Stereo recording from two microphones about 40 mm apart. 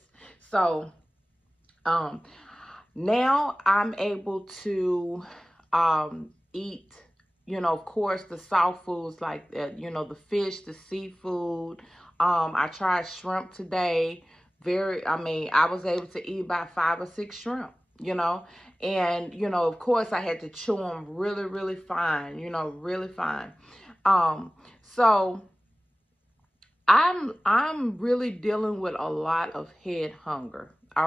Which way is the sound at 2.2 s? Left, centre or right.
Centre.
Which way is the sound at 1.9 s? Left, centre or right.
Centre.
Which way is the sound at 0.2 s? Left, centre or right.
Centre.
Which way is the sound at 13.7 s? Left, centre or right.
Centre.